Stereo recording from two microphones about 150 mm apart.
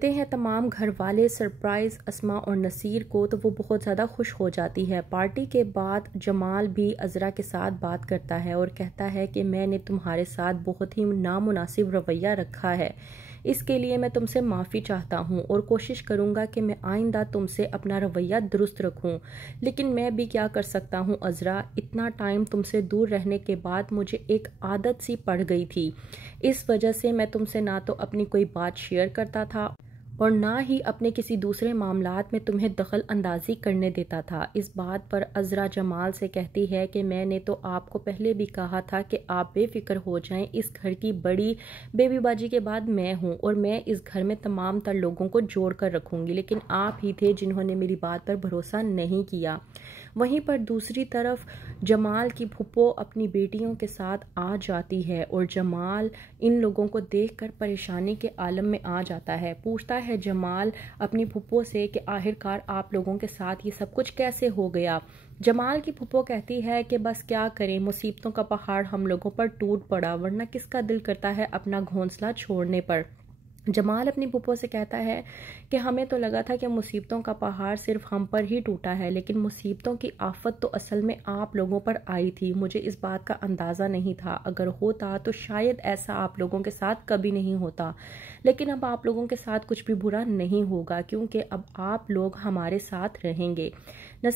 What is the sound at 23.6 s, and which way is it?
A woman's voice, 15° right (ahead or behind).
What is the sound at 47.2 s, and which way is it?
Speech, 15° right (ahead or behind).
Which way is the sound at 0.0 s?
20° right (ahead or behind).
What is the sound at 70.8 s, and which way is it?
A woman's voice, 15° right (ahead or behind).